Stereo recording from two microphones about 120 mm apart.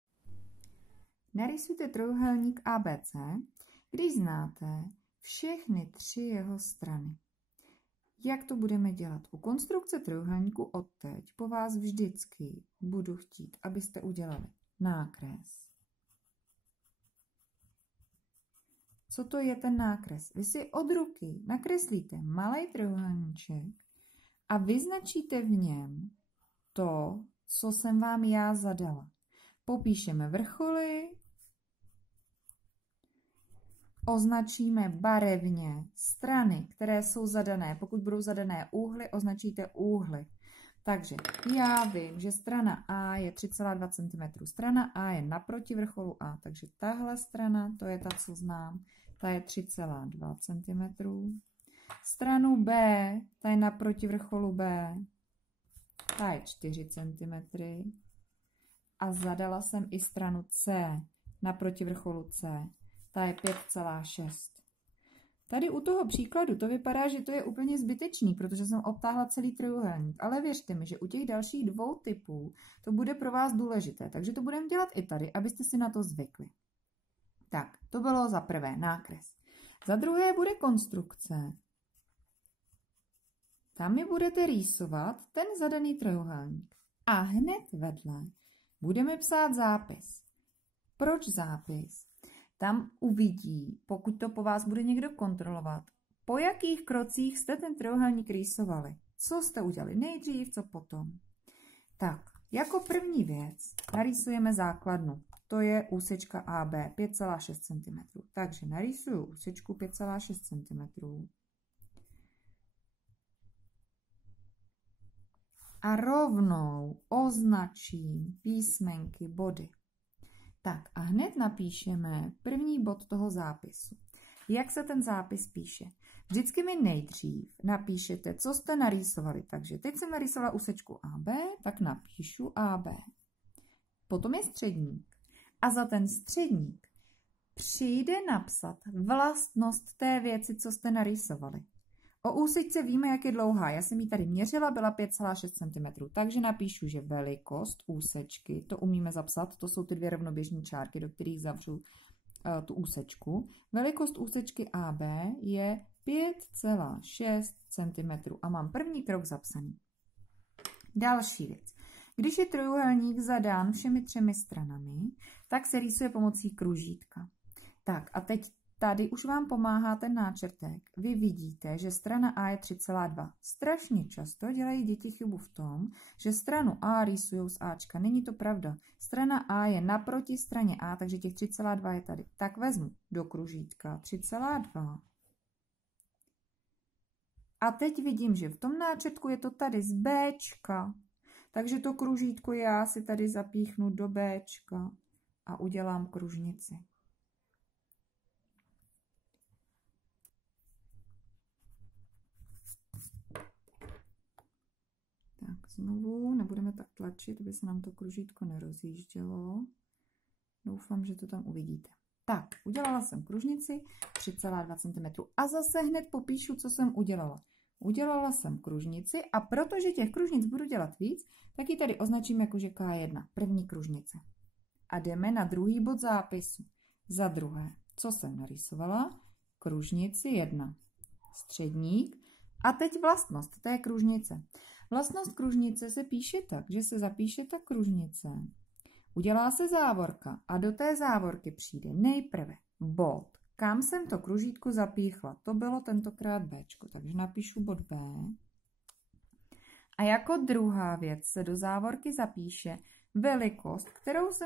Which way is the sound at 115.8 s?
25° left (ahead or behind).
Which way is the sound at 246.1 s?
40° left (ahead or behind).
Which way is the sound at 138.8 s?
20° left (ahead or behind).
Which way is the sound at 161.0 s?
25° left (ahead or behind).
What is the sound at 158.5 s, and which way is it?
Speech, 30° left (ahead or behind).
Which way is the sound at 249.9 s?
15° left (ahead or behind).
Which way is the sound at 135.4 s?
15° left (ahead or behind).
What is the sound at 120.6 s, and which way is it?
A woman's voice, 35° left (ahead or behind).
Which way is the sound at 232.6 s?
20° left (ahead or behind).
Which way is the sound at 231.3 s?
50° left (ahead or behind).